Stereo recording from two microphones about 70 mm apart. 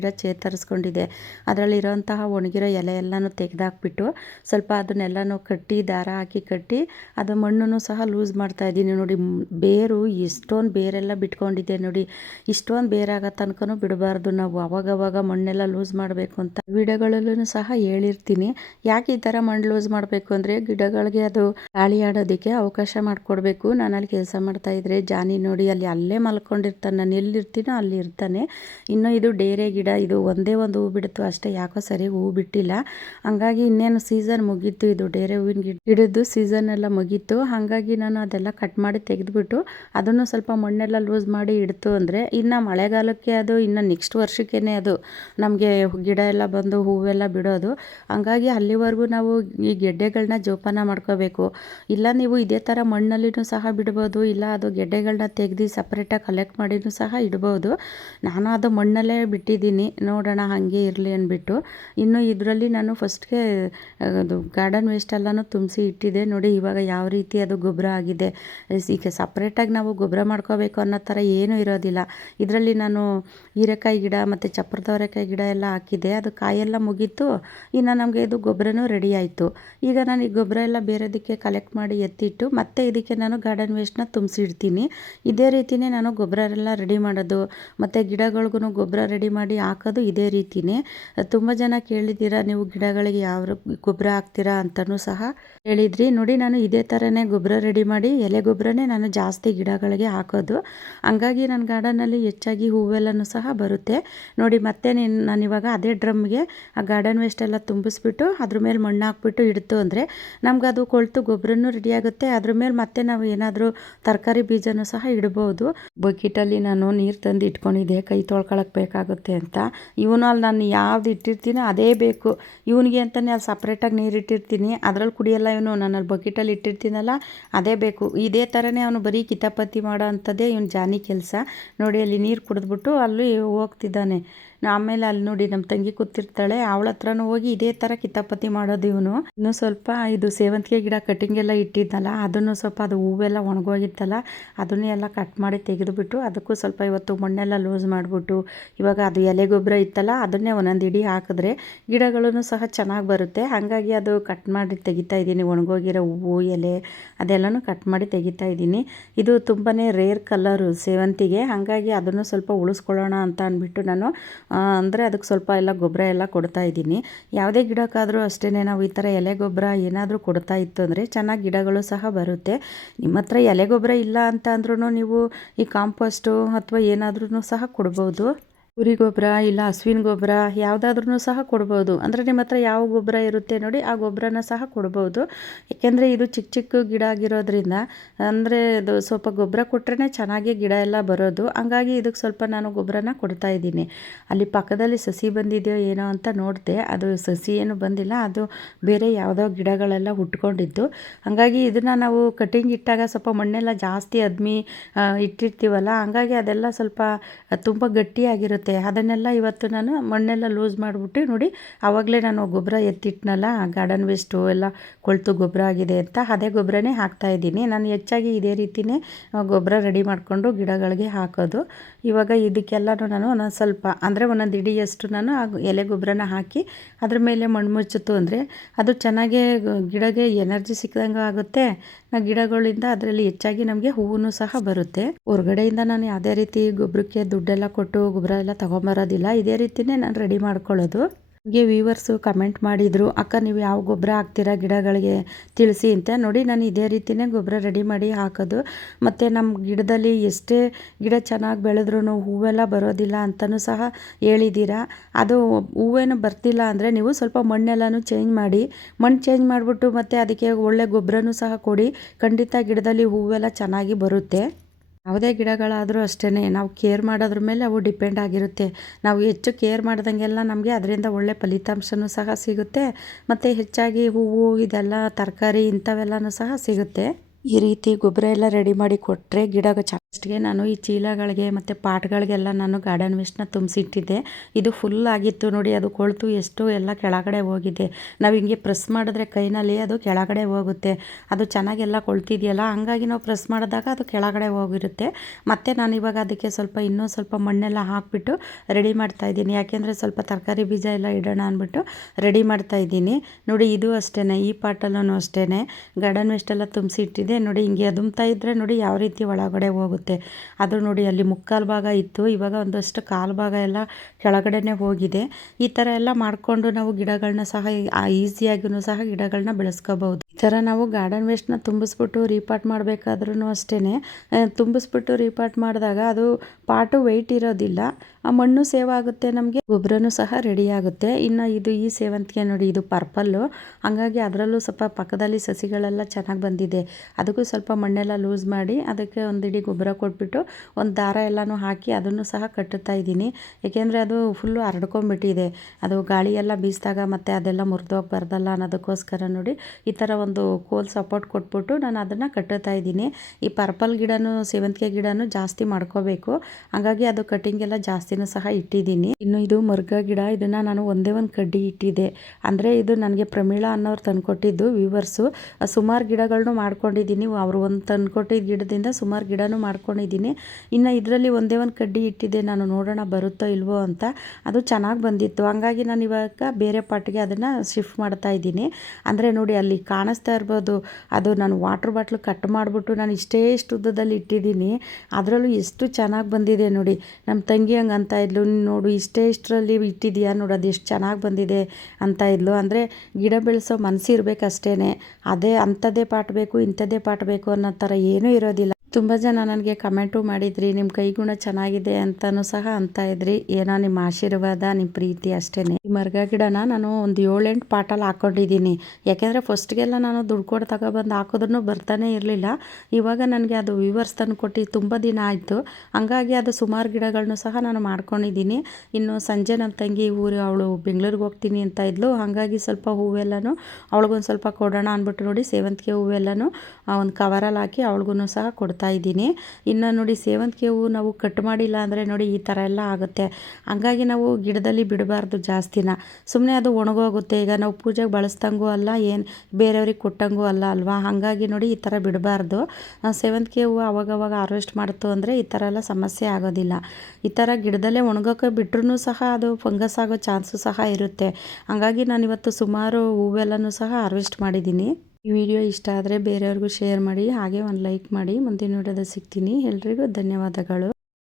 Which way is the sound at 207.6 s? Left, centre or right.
Left.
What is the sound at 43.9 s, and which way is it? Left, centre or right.
A woman's voice, left.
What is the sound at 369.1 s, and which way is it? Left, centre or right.
A woman's voice, left.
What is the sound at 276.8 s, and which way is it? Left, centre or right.
Speech, left.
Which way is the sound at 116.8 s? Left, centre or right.
Left.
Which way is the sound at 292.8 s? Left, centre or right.
Left.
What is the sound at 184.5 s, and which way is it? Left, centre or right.
A woman's voice, left.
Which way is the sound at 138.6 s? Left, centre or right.
Left.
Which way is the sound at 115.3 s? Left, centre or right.
Left.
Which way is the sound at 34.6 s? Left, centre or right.
Left.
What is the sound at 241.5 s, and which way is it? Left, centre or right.
Speech, left.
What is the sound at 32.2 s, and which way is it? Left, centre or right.
A woman's voice, left.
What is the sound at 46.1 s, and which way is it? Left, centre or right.
Speech, left.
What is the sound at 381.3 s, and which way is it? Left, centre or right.
A woman's voice, left.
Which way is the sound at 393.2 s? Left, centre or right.
Left.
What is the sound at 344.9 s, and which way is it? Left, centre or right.
Speech, left.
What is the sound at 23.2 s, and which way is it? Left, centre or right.
A woman's voice, left.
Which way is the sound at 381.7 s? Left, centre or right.
Left.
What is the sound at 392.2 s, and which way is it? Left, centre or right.
Speech, left.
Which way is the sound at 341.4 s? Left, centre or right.
Left.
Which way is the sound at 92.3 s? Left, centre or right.
Left.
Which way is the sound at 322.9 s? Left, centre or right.
Left.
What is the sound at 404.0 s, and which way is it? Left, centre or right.
Speech, left.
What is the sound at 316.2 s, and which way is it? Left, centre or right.
Speech, left.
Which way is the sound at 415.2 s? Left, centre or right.
Left.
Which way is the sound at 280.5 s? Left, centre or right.
Left.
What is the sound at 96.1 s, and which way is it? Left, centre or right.
Speech, left.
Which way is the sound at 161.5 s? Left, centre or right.
Left.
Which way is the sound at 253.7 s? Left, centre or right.
Left.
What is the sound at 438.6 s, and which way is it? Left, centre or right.
A woman's voice, left.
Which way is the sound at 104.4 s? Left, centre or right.
Left.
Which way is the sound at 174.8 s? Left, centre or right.
Left.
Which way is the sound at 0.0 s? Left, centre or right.
Left.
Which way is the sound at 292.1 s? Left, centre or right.
Left.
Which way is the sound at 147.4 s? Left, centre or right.
Left.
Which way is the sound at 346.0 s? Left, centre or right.
Left.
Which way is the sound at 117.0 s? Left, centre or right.
Left.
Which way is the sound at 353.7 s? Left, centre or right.
Left.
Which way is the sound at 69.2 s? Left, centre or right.
Left.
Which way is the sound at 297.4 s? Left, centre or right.
Left.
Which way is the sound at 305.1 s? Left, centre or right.
Left.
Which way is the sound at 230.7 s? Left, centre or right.
Left.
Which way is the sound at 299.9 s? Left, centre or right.
Left.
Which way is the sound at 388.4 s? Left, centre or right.
Left.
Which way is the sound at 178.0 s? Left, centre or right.
Left.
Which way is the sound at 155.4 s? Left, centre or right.
Left.